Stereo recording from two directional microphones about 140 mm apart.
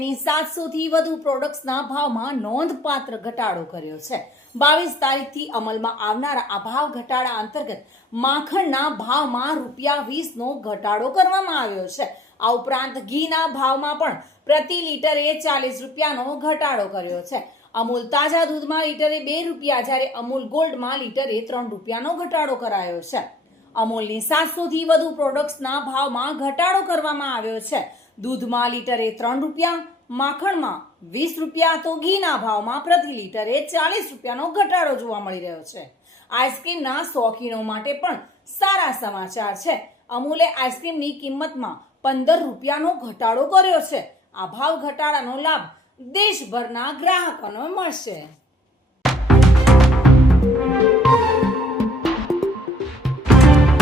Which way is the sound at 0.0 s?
20° left (ahead or behind).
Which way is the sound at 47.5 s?
35° left (ahead or behind).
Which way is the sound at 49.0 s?
Centre (ahead or behind).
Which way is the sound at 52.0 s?
Centre (ahead or behind).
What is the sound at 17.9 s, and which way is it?
A woman's voice, 25° left (ahead or behind).